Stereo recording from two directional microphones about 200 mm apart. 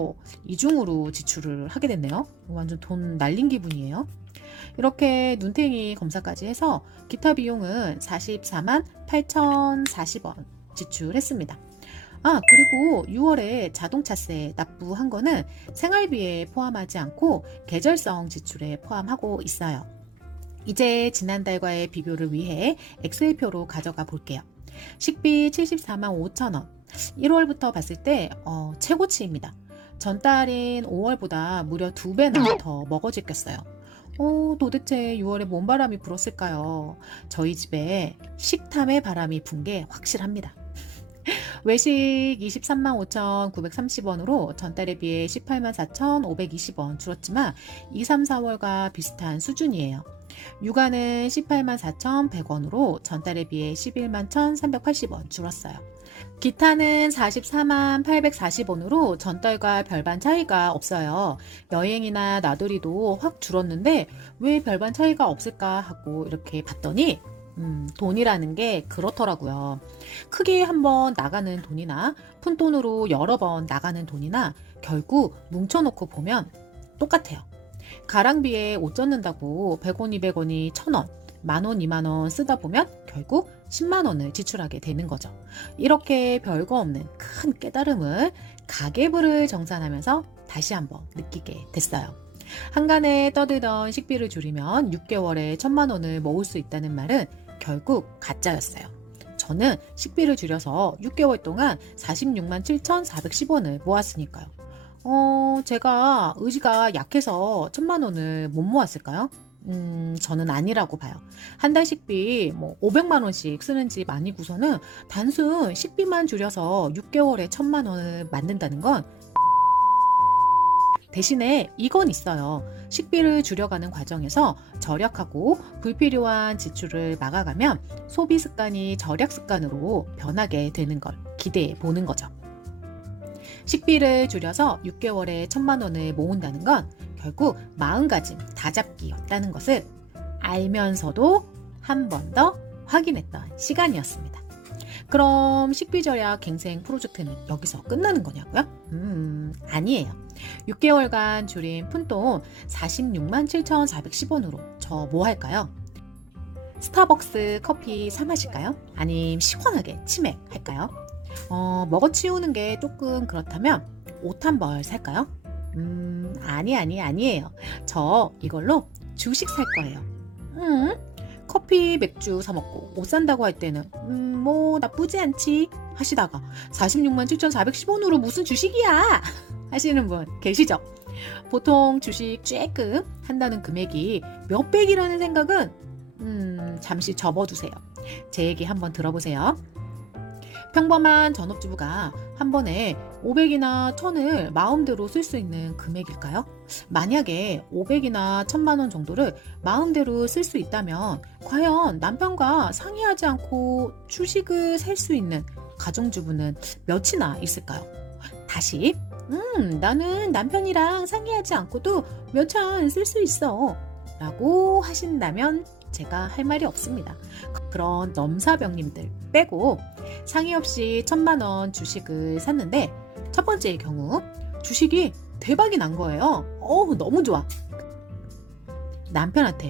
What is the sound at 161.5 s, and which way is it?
Speech, 35° right (ahead or behind).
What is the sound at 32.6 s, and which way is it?
Speech, 35° right (ahead or behind).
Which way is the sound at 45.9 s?
35° right (ahead or behind).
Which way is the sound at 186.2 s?
20° right (ahead or behind).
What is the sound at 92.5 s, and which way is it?
A woman's voice, 30° right (ahead or behind).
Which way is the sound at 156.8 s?
35° right (ahead or behind).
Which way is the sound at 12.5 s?
35° right (ahead or behind).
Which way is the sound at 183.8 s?
35° right (ahead or behind).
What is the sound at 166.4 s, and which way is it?
Speech, 30° right (ahead or behind).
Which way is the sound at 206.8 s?
35° right (ahead or behind).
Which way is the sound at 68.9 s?
25° right (ahead or behind).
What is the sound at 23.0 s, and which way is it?
Speech, 35° right (ahead or behind).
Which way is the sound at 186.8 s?
30° right (ahead or behind).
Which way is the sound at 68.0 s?
30° right (ahead or behind).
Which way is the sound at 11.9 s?
35° right (ahead or behind).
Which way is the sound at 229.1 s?
35° right (ahead or behind).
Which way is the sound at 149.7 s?
30° right (ahead or behind).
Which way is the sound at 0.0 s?
35° right (ahead or behind).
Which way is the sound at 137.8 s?
30° right (ahead or behind).